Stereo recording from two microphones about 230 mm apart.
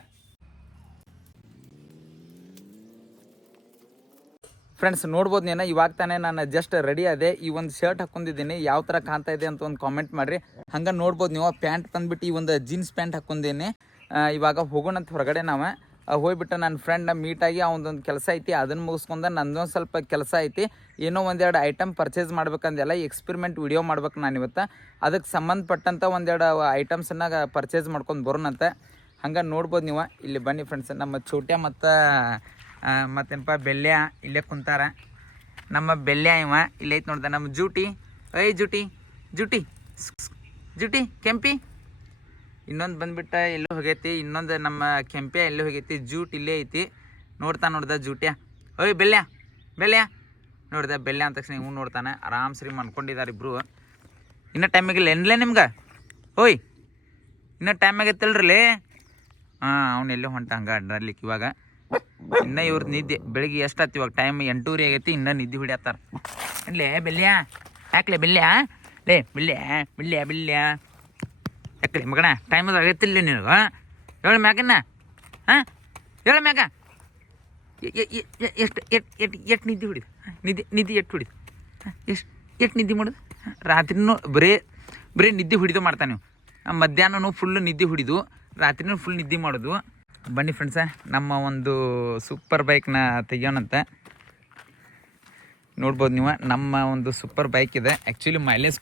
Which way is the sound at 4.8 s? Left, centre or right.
Centre.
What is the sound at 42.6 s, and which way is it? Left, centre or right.
A man's voice, centre.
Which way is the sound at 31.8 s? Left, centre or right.
Centre.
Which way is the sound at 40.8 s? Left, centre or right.
Centre.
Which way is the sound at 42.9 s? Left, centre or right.
Centre.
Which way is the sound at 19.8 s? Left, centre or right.
Centre.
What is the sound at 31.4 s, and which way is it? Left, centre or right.
Speech, right.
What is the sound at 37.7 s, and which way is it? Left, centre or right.
Speech, centre.